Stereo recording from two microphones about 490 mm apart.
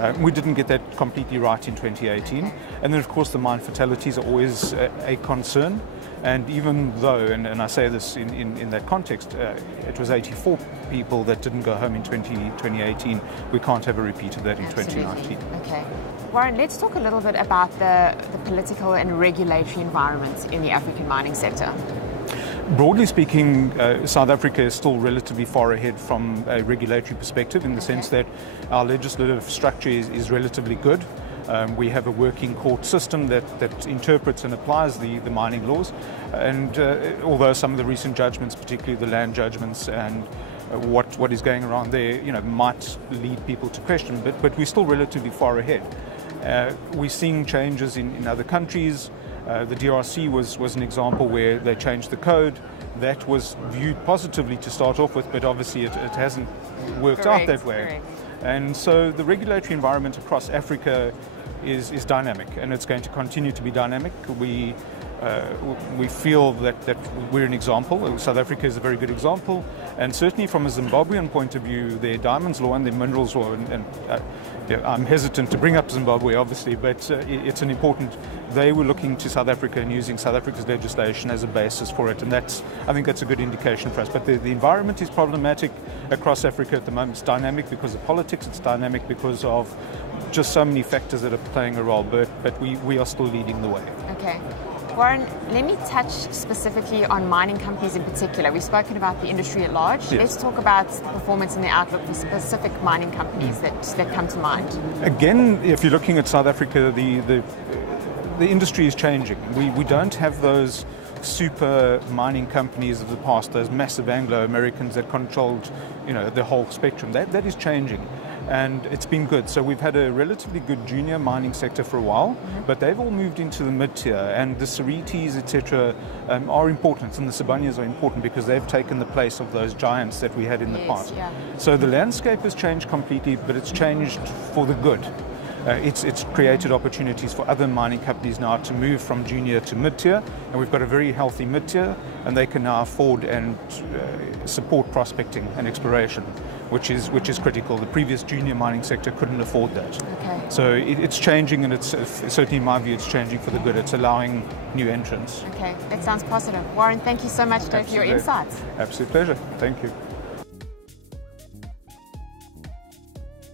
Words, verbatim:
Uh, we didn't get that completely right in twenty eighteen. And then, of course, the mine fatalities are always a, a concern. And even though, and, and I say this in, in, in that context, uh, it was eighty-four people that didn't go home in twenty eighteen, we can't have a repeat of that in Absolutely. twenty nineteen. Okay. Warren, let's talk a little bit about the, the political and regulatory environment in the African mining sector. Broadly speaking, uh, South Africa is still relatively far ahead from a regulatory perspective in the okay. sense that our legislative structure is, is relatively good. Um, we have a working court system that, that interprets and applies the, the mining laws. And uh, although some of the recent judgments, particularly the land judgments and uh, what, what is going around there, you know, might lead people to question, but, but we're still relatively far ahead. Uh, we're seeing changes in, in other countries. Uh, the D R C was, was an example where they changed the code. That was viewed positively to start off with, but obviously it, it hasn't worked correct, out that way. Correct. And so the regulatory environment across Africa is, is dynamic, and it's going to continue to be dynamic. We uh, we feel that, that we're an example. South Africa is a very good example, and certainly from a Zimbabwean point of view, their diamonds law and their minerals law, and, and uh, yeah, I'm hesitant to bring up Zimbabwe, obviously, but uh, it's an important. They were looking to South Africa and using South Africa's legislation as a basis for it, and that's I think that's a good indication for us. But the, the environment is problematic across Africa at the moment. It's dynamic because of politics. It's dynamic because of just so many factors that are playing a role, but but we, we are still leading the way. Okay. Warren, let me touch specifically on mining companies in particular. We've spoken about the industry at large. Yes. Let's talk about the performance and the outlook for specific mining companies mm. that, that come to mind. Again, if you're looking at South Africa, the the, the industry is changing. We, we don't have those super mining companies of the past, those massive Anglo-Americans that controlled, you know, the whole spectrum. That that is changing. And it's been good. So we've had a relatively good junior mining sector for a while, mm-hmm. but they've all moved into the mid-tier, and the Cerites, et cetera, um, are important, and the Sibanyas are important because they've taken the place of those giants that we had in yes, the past. Yeah. So the landscape has changed completely, but it's changed for the good. Uh, it's it's created opportunities for other mining companies now to move from junior to mid-tier, and we've got a very healthy mid-tier, and they can now afford and uh, support prospecting and exploration, which is which is critical. The previous junior mining sector couldn't afford that. Okay. So it, it's changing, and it's uh, certainly in my view, it's changing for the good. It's allowing new entrants. Okay, that sounds positive. Warren, thank you so much for your insights. Absolute pleasure. Thank you.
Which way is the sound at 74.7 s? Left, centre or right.
Right.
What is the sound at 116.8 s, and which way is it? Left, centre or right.
Speech, right.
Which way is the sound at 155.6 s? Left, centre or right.
Left.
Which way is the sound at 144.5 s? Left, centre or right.
Right.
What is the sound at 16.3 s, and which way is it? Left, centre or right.
Speech, left.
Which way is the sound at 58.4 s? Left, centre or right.
Right.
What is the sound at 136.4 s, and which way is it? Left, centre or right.
Speech, right.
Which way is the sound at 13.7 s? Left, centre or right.
Right.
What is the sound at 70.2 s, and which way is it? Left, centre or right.
Speech, right.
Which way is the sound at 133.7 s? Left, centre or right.
Right.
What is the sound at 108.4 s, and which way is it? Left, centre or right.
Speech, right.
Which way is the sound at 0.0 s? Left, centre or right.
Right.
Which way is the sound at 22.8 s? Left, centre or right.
Right.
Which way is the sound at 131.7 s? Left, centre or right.
Right.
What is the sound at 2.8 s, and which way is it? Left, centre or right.
Speech, right.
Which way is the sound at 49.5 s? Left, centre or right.
Right.